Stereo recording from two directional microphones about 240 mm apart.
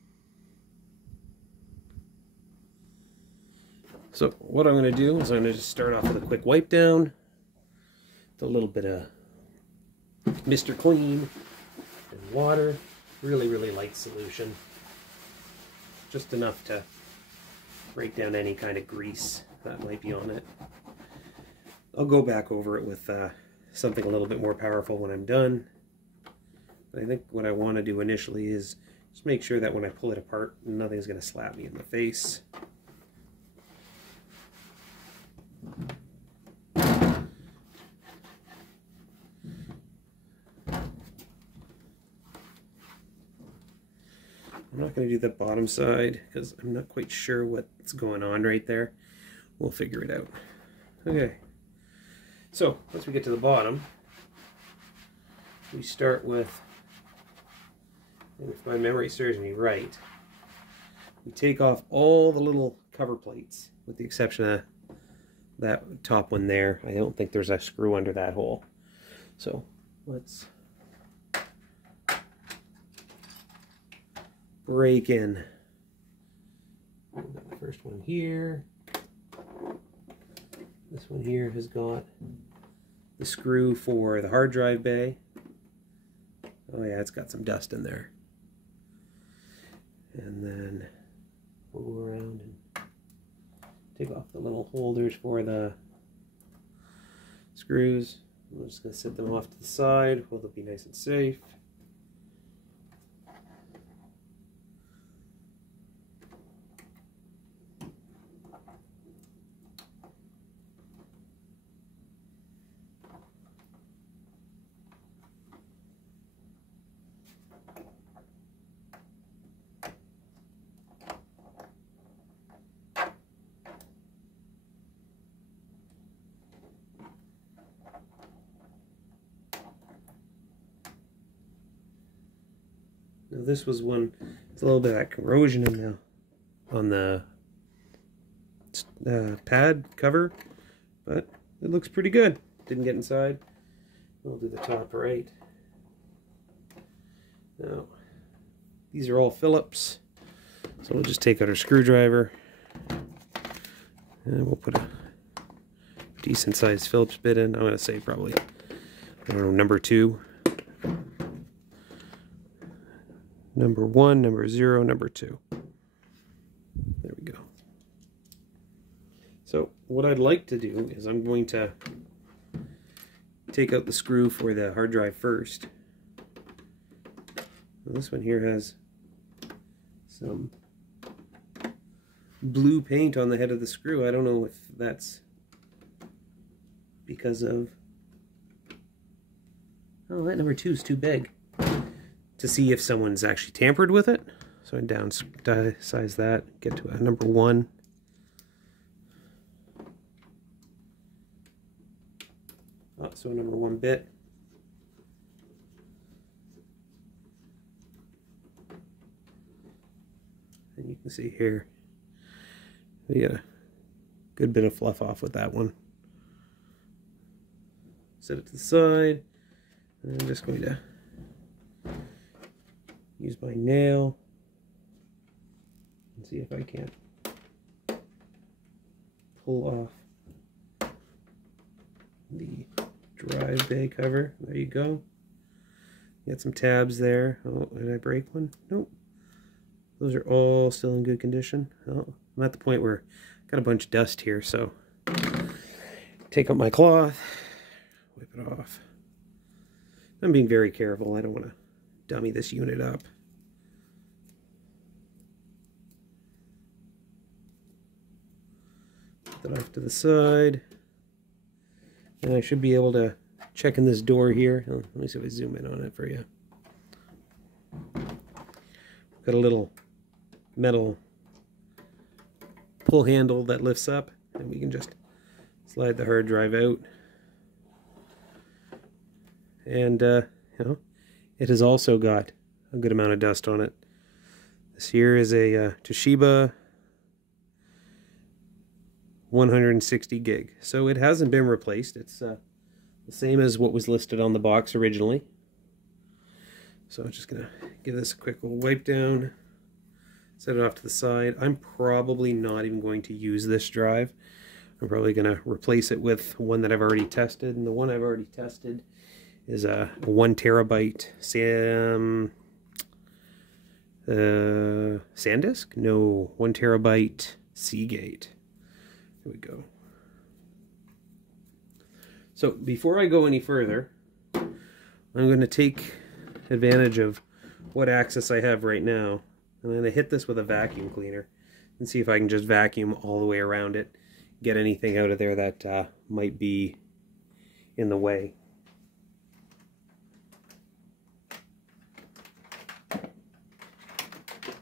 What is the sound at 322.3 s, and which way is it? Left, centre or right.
Speech, right.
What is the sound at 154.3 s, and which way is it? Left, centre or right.
Speech, right.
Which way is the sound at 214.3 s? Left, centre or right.
Right.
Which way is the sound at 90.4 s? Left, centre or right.
Right.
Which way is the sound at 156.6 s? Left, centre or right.
Right.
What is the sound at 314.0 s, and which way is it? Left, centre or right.
Speech, right.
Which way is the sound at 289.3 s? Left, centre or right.
Right.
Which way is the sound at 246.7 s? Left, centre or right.
Right.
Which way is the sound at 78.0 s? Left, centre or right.
Right.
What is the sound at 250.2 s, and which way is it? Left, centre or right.
Speech, right.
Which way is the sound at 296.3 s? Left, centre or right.
Right.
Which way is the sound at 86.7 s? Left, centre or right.
Right.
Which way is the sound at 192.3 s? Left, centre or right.
Right.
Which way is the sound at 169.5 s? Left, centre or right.
Right.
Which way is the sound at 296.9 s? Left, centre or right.
Right.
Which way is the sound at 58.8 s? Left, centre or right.
Right.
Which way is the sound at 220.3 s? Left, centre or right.
Right.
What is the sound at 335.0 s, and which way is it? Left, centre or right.
Speech, right.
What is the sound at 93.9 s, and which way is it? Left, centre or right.
Speech, right.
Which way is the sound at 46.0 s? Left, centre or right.
Right.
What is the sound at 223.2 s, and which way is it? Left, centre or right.
Speech, right.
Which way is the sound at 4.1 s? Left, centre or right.
Right.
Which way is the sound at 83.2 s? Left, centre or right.
Right.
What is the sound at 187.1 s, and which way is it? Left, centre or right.
Speech, right.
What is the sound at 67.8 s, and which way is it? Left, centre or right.
Speech, centre.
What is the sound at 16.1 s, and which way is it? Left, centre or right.
Speech, right.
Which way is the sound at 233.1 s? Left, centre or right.
Right.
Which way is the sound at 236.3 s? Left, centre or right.
Right.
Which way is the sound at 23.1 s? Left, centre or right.
Right.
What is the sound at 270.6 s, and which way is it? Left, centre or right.
Speech, right.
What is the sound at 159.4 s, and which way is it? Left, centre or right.
Speech, right.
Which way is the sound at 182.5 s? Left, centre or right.
Right.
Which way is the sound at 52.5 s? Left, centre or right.
Right.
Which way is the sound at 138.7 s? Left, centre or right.
Right.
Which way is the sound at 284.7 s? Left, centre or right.
Right.